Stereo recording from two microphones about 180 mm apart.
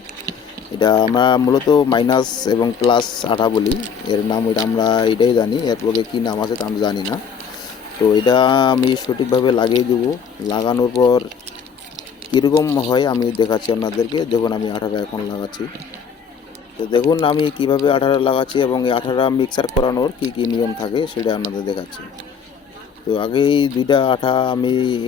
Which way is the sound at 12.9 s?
20° left (ahead or behind).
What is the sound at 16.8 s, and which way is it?
Speech, 25° left (ahead or behind).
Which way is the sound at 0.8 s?
25° left (ahead or behind).